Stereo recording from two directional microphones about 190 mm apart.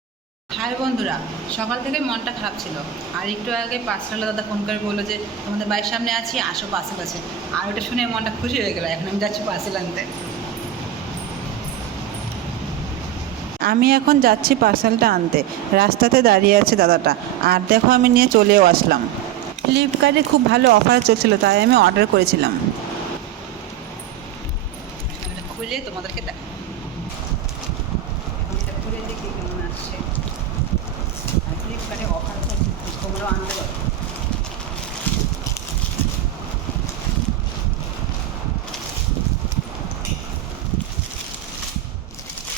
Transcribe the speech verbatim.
High বন্ধুরা, সকাল থেকে মনটা খারাপ ছিল। আর একটু আগে পাঁচটালা দাদা ফোন করে বললো যে তোমাদের বাড়ির সামনে আছি, আসো পার্সেল আছে। আর ওটা শুনে মনটা খুশি হয়ে গেল। এখন আমি যাচ্ছি পার্সেল আনতে। আমি এখন যাচ্ছি পার্সেলটা আনতে। রাস্তাতে দাঁড়িয়ে আছে দাদাটা, আর দেখো আমি নিয়ে চলেও আসলাম। ফ্লিপকার্টে খুব ভালো অফার চলছিল, তাই আমি অর্ডার করেছিলাম। খুলে তোমাদেরকে দেখো, খুলে দেখি কেমন আসছে। ফ্লিপকার্টে অফার চলছে, তোমরাও আনতে পারো।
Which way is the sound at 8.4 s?
Centre (ahead or behind).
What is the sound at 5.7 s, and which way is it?
A woman's voice, centre (ahead or behind).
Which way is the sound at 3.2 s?
5° left (ahead or behind).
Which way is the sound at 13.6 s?
55° right (ahead or behind).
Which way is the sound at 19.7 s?
65° right (ahead or behind).